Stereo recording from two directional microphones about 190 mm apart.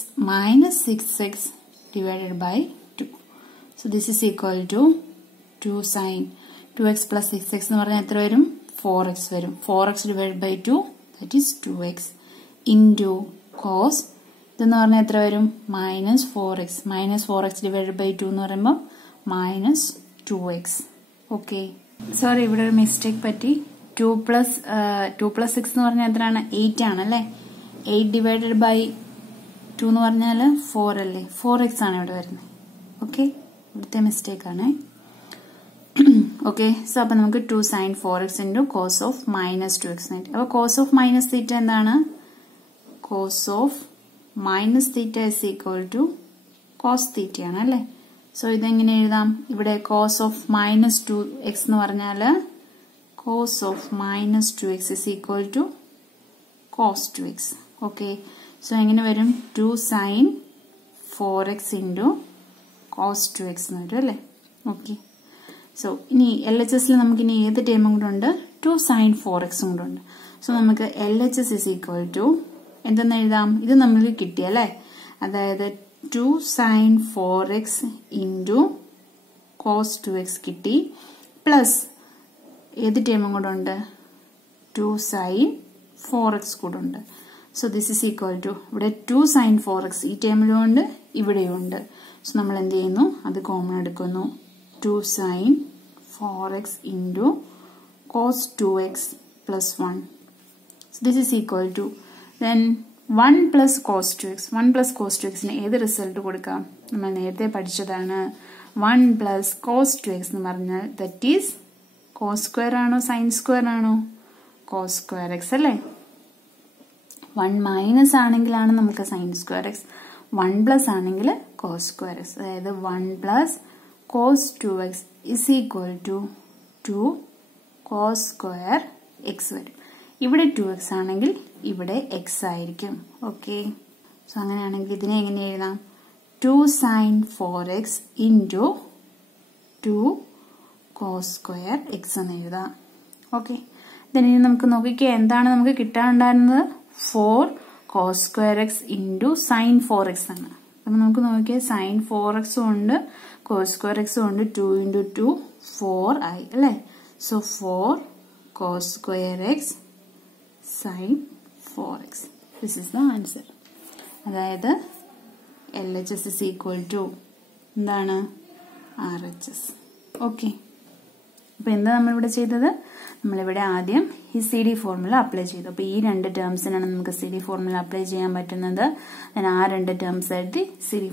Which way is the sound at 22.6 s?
10° left (ahead or behind).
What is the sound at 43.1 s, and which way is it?
A woman's voice, 20° left (ahead or behind).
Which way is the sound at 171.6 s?
15° left (ahead or behind).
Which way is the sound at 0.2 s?
25° left (ahead or behind).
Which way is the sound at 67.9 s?
20° left (ahead or behind).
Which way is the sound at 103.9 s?
Centre (ahead or behind).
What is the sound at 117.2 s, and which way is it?
A woman's voice, 20° left (ahead or behind).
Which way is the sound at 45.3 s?
25° left (ahead or behind).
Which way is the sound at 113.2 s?
Centre (ahead or behind).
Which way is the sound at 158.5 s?
20° left (ahead or behind).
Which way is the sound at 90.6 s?
20° left (ahead or behind).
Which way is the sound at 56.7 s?
20° left (ahead or behind).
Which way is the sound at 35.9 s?
20° left (ahead or behind).